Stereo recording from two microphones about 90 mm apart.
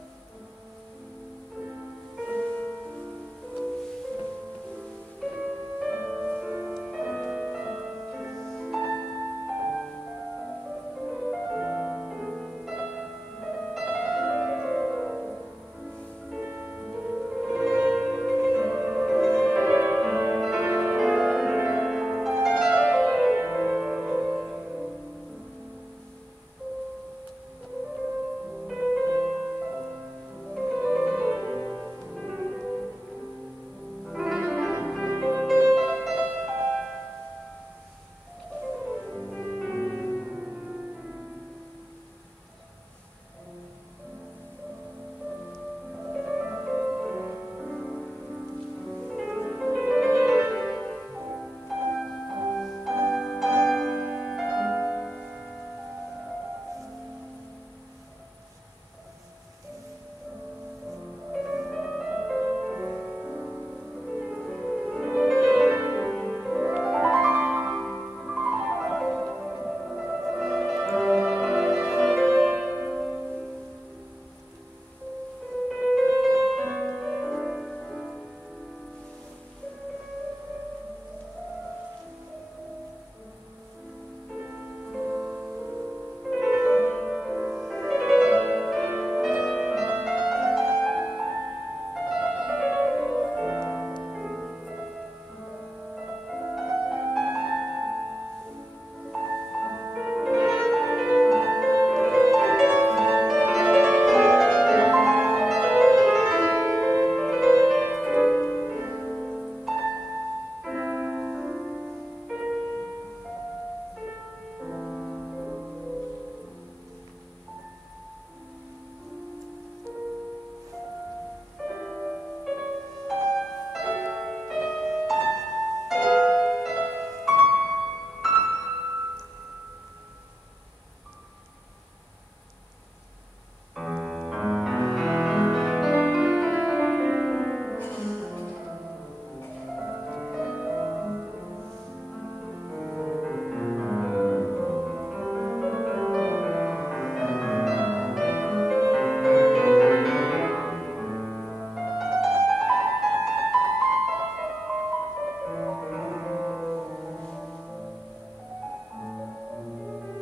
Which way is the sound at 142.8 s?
5° right (ahead or behind).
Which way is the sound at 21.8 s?
5° right (ahead or behind).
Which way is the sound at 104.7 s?
5° right (ahead or behind).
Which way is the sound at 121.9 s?
Centre (ahead or behind).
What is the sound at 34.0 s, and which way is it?
Music, 5° right (ahead or behind).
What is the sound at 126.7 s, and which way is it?
Music, 20° right (ahead or behind).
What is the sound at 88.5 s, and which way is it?
Music, centre (ahead or behind).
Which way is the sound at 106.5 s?
25° right (ahead or behind).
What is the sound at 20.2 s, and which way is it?
Music, 5° right (ahead or behind).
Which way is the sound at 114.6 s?
10° right (ahead or behind).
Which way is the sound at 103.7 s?
20° right (ahead or behind).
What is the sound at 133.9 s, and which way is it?
Music, 10° right (ahead or behind).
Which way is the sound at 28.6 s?
5° left (ahead or behind).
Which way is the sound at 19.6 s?
20° right (ahead or behind).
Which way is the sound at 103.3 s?
5° right (ahead or behind).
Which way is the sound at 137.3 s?
5° left (ahead or behind).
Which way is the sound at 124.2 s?
Centre (ahead or behind).